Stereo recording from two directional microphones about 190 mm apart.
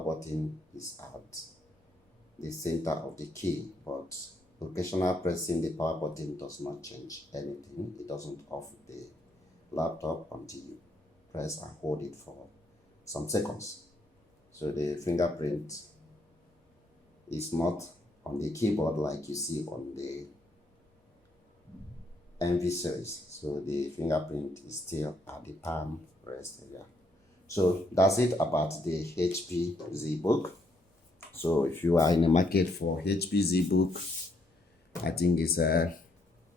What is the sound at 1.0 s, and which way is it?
Speech, 15° left (ahead or behind).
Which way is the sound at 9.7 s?
15° left (ahead or behind).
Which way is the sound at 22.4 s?
15° left (ahead or behind).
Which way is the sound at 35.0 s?
55° left (ahead or behind).